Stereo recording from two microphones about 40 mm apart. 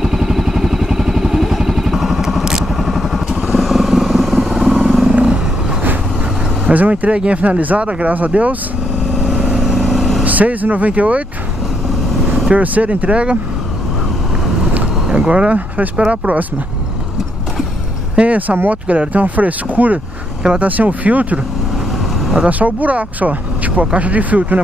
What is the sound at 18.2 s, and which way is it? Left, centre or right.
Speech, right.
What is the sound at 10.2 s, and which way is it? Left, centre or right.
Speech, right.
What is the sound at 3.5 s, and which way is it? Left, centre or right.
Motorcycle, centre.